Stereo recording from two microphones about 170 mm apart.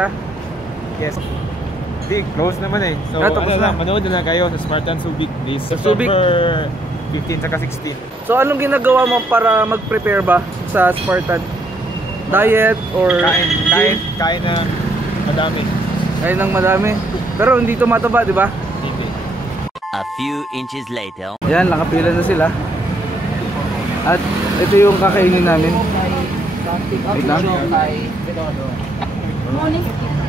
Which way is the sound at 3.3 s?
40° left (ahead or behind).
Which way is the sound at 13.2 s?
10° left (ahead or behind).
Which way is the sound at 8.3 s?
15° right (ahead or behind).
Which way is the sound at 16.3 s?
10° right (ahead or behind).